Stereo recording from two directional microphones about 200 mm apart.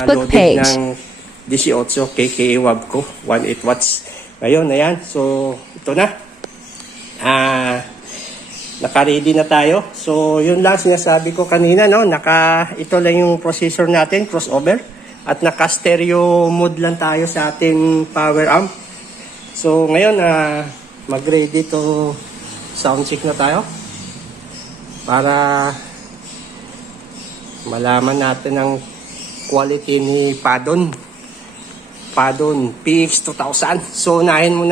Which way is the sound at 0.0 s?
Centre (ahead or behind).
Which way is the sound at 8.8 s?
5° left (ahead or behind).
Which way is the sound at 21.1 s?
15° right (ahead or behind).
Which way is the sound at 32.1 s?
10° left (ahead or behind).